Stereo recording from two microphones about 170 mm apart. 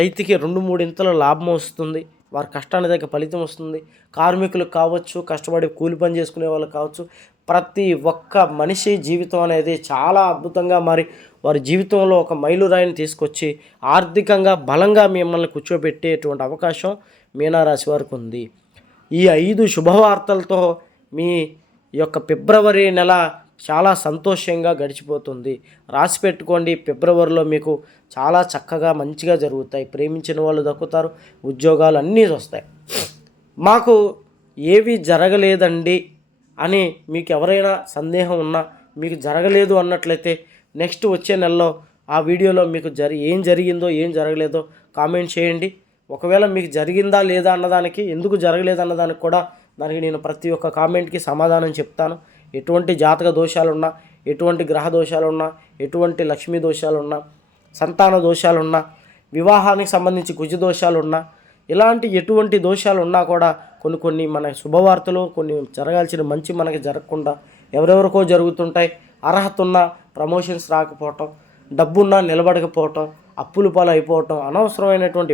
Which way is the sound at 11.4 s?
5° right (ahead or behind).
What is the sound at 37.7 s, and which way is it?
A man's voice, 15° left (ahead or behind).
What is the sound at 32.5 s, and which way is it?
Gasp, 10° left (ahead or behind).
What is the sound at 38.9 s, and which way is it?
A man's voice, 20° left (ahead or behind).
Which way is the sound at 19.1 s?
5° left (ahead or behind).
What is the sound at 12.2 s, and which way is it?
Speech, 10° left (ahead or behind).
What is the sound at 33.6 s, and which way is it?
A man's voice, 15° left (ahead or behind).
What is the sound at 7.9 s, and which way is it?
Speech, 10° left (ahead or behind).